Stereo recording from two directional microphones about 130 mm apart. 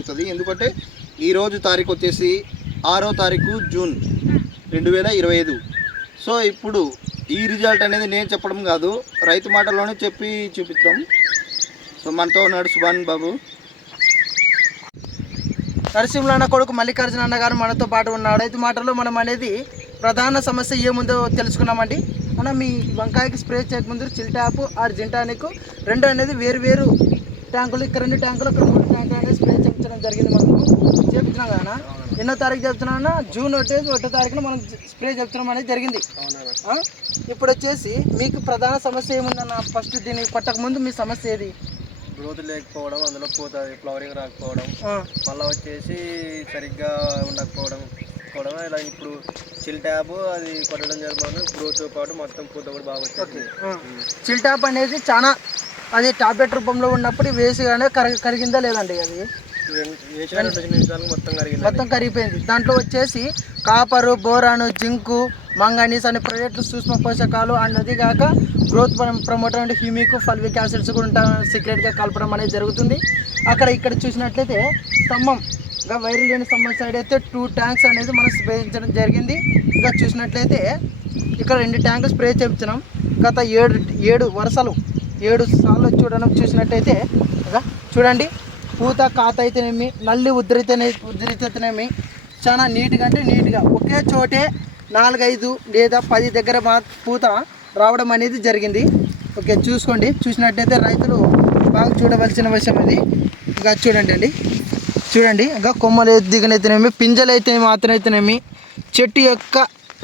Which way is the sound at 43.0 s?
10° right (ahead or behind).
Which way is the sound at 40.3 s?
5° right (ahead or behind).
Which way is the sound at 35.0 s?
90° right.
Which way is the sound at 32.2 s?
Centre (ahead or behind).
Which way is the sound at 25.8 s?
15° left (ahead or behind).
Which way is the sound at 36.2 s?
75° right (ahead or behind).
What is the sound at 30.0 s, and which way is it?
A man's voice, 40° left (ahead or behind).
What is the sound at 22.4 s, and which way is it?
Speech, 5° left (ahead or behind).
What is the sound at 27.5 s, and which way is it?
A man's voice, 25° left (ahead or behind).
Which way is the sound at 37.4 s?
35° right (ahead or behind).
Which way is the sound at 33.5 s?
55° right (ahead or behind).